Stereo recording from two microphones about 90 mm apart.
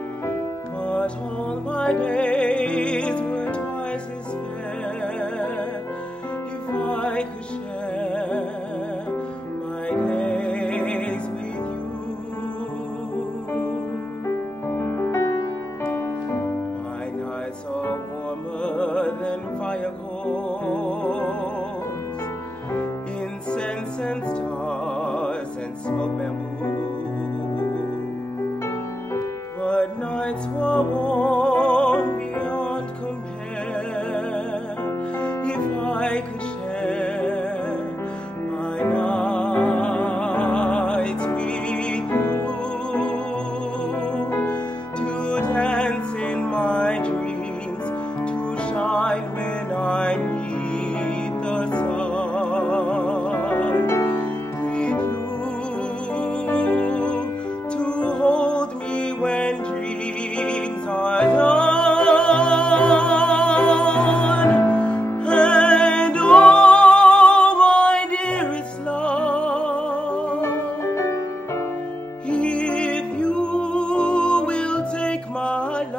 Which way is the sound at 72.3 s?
10° left (ahead or behind).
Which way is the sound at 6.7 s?
15° left (ahead or behind).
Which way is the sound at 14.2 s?
25° left (ahead or behind).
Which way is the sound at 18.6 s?
10° left (ahead or behind).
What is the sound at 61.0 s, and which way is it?
Music, 10° left (ahead or behind).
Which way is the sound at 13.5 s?
15° left (ahead or behind).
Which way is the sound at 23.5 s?
10° left (ahead or behind).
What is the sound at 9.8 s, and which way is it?
Music, 10° left (ahead or behind).